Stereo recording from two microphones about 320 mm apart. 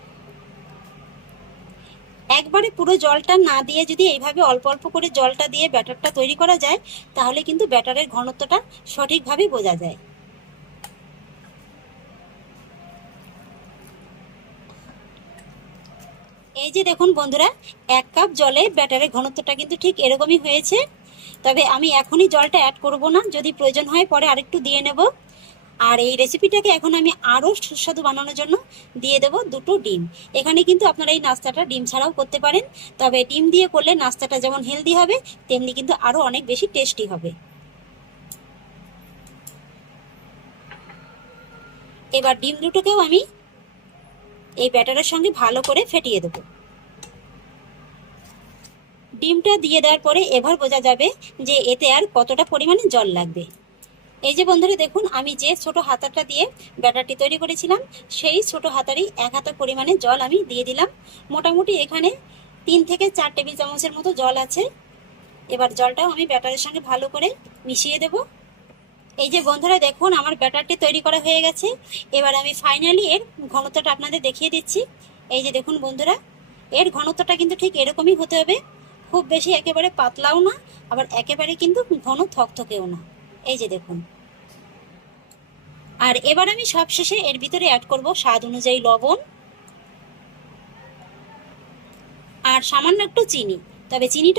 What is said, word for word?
একবারে পুরো জলটা না দিয়ে যদি এইভাবে অল্প অল্প করে জলটা দিয়ে ব্যাটারটা তৈরি করা যায় তাহলে কিন্তু ব্যাটারের ঘনত্বটা সঠিকভাবে বোঝা যায়। এই যে দেখুন বন্ধুরা, এক কাপ জলে ব্যাটারের ঘনত্বটা কিন্তু ঠিক এরকমই হয়েছে। তবে আমি এখনই জলটা অ্যাড করব না, যদি প্রয়োজন হয় পরে আরেকটু দিয়ে নেব। আর এই রেসিপিটাকে এখন আমি আরও সুস্বাদু বানানোর জন্য দিয়ে দেব দুটো ডিম। এখানে কিন্তু আপনারা এই নাস্তাটা ডিম ছাড়াও করতে পারেন, তবে ডিম দিয়ে করলে নাস্তাটা যেমন হেলদি হবে তেমনি কিন্তু আরও অনেক বেশি টেস্টি হবে। এবার ডিম দুটোকেও আমি এই ব্যাটারের সঙ্গে ভালো করে ফেটিয়ে দেব। ডিমটা দিয়ে দেওয়ার পরে এবার বোঝা যাবে যে এতে আর কতটা পরিমাণে জল লাগবে। এই যে বন্ধুরা দেখুন, আমি যে ছোট হাতাটা দিয়ে ব্যাটারটি তৈরি করেছিলাম সেই ছোট হাতারই এক হাতা পরিমাণে জল আমি দিয়ে দিলাম। মোটামুটি এখানে তিন থেকে চার টেবিল চামচের মতো জল আছে। এবার জলটাও আমি ব্যাটারের সঙ্গে ভালো করে মিশিয়ে দেব। এই যে বন্ধুরা দেখুন, আমার ব্যাটারটি তৈরি করা হয়ে গেছে। এবার আমি ফাইনালি এর ঘনত্বটা আপনাদের দেখিয়ে দিচ্ছি। এই যে দেখুন বন্ধুরা, এর ঘনত্বটা কিন্তু ঠিক এরকমই হতে হবে, খুব বেশি একেবারে পাতলাও না, আবার একেবারে কিন্তু ঘন থকথকেও না। এই যে দেখুন। আর এবার আমি সবশেষে এর ভিতরে অ্যাড করব স্বাদ অনুযায়ী লবণ আর সামান্য একটু চিনি। তবে চিনিটা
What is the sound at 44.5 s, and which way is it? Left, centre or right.
Speech, centre.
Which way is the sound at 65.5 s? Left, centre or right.
Centre.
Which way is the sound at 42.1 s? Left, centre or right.
Centre.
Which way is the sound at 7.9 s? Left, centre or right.
Centre.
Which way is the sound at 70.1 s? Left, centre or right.
Centre.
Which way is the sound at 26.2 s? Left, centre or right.
Centre.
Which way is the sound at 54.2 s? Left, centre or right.
Centre.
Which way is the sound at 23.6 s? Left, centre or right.
Centre.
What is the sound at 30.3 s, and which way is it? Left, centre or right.
Speech, centre.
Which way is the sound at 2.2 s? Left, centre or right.
Centre.